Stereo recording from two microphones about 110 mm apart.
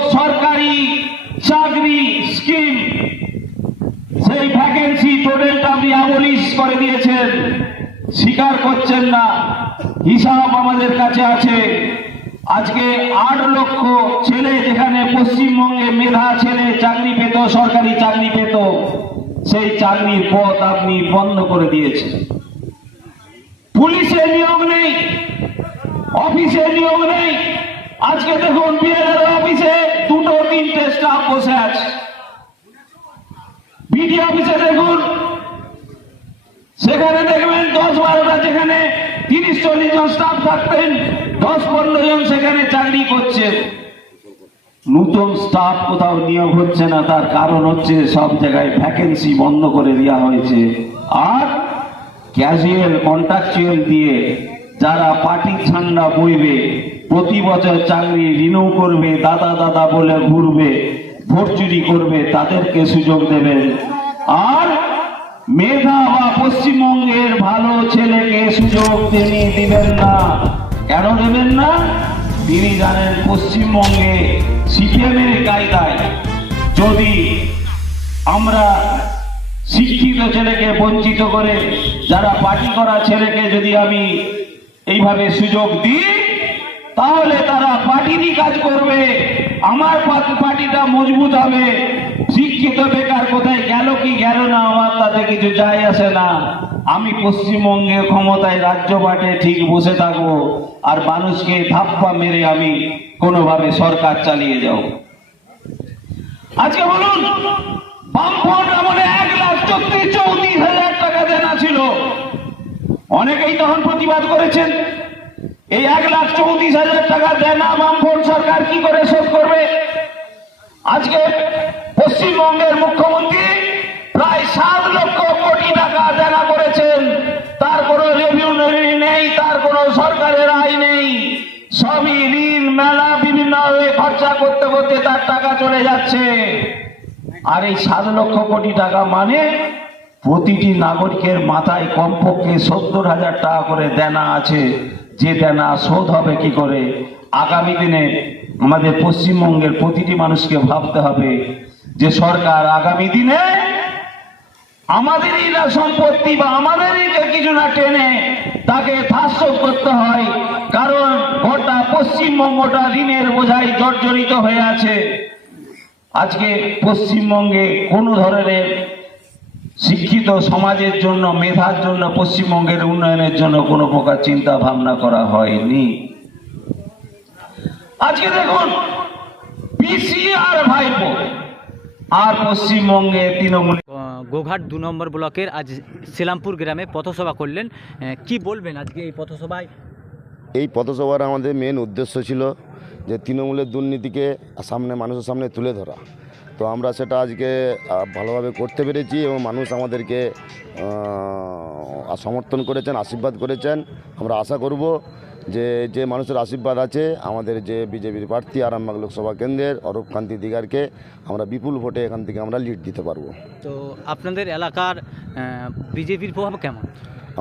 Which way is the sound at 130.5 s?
40° right (ahead or behind).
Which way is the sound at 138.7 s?
35° right (ahead or behind).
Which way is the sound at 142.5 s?
30° right (ahead or behind).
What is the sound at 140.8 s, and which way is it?
A man's voice, 30° right (ahead or behind).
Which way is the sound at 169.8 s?
40° right (ahead or behind).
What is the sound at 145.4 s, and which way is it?
A man's voice, 30° right (ahead or behind).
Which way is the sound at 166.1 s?
35° right (ahead or behind).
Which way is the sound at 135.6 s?
35° right (ahead or behind).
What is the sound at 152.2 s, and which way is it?
A man's voice, 30° right (ahead or behind).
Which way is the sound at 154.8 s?
35° right (ahead or behind).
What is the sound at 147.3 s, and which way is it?
A man's voice, 30° right (ahead or behind).